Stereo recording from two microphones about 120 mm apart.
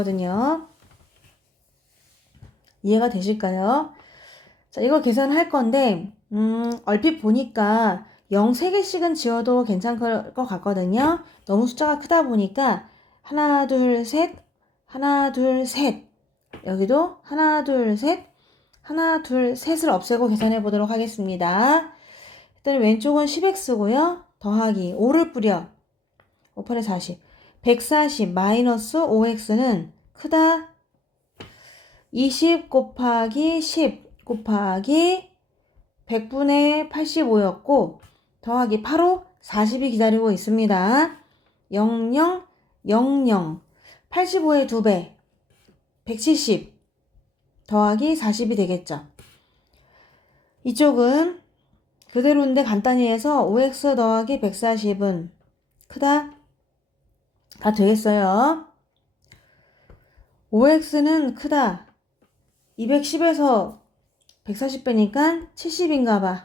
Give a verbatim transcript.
거든요. 이해가 되실까요? 자, 이거 계산할 건데 음, 얼핏 보니까 영 세 개씩은 지워도 괜찮을 것 같거든요. 너무 숫자가 크다 보니까 하나, 둘, 셋, 하나, 둘, 셋, 여기도 하나, 둘, 셋, 하나, 둘, 셋을 없애고 계산해 보도록 하겠습니다. 일단 왼쪽은 십 엑스고요. 더하기 오를 뿌려 오, 팔에 사십, 백사십 마이너스 오 엑스는 크다. 이십 곱하기 십 곱하기 백분의 팔십오였고 더하기 팔, 오, 사십이 기다리고 있습니다. 영, 영, 영, 영, 팔십오의 두 배, 백칠십 더하기 사십이 되겠죠. 이쪽은 그대로인데 간단히 해서 오 엑스 더하기 백사십은 크다. 다 되겠어요. 오 엑스는 크다. 이백십에서 백사십 빼니까 칠십인가 봐.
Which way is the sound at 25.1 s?
55° left (ahead or behind).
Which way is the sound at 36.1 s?
35° left (ahead or behind).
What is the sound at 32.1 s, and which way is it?
Speech, 30° left (ahead or behind).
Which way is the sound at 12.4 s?
45° left (ahead or behind).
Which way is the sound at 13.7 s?
60° left (ahead or behind).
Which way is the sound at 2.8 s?
45° left (ahead or behind).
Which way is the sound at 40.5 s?
40° left (ahead or behind).